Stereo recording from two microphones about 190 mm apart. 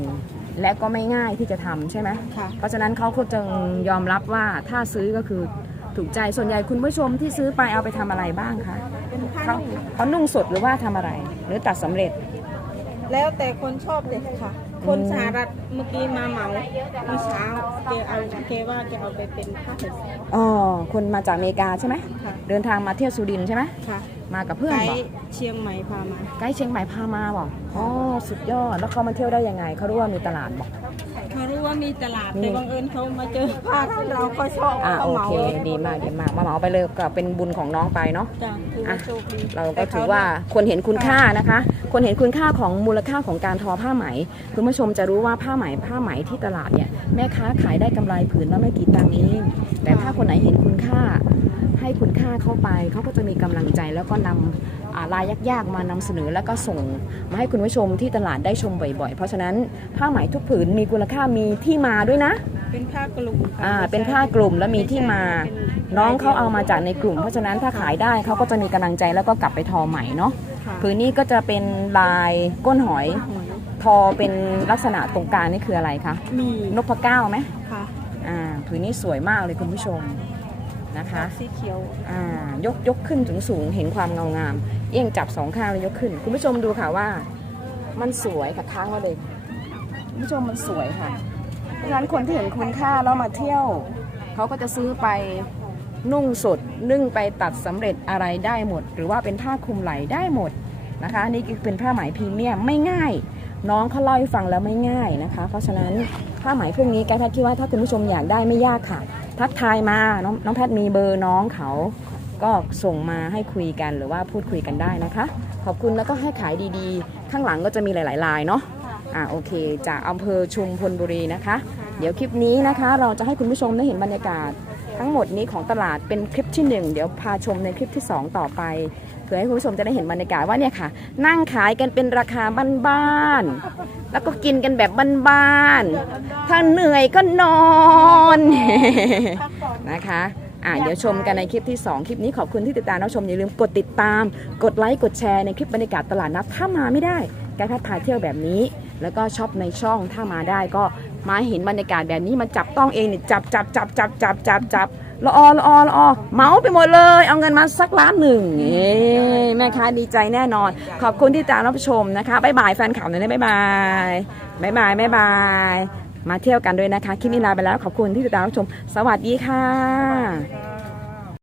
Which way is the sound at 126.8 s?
10° left (ahead or behind).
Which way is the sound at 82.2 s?
Centre (ahead or behind).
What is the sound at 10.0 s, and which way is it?
A woman's voice, 10° left (ahead or behind).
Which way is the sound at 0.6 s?
15° left (ahead or behind).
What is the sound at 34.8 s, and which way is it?
Speech, 10° right (ahead or behind).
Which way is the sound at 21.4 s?
15° left (ahead or behind).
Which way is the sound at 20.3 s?
15° left (ahead or behind).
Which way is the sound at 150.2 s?
5° left (ahead or behind).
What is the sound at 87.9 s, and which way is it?
Speech, 15° right (ahead or behind).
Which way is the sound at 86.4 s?
5° right (ahead or behind).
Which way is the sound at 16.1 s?
Centre (ahead or behind).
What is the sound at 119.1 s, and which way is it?
Speech, 15° left (ahead or behind).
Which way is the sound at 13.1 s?
15° right (ahead or behind).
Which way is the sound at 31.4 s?
45° left (ahead or behind).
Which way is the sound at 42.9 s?
5° left (ahead or behind).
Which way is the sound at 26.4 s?
Centre (ahead or behind).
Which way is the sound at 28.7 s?
5° left (ahead or behind).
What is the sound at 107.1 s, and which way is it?
A woman's voice, 20° left (ahead or behind).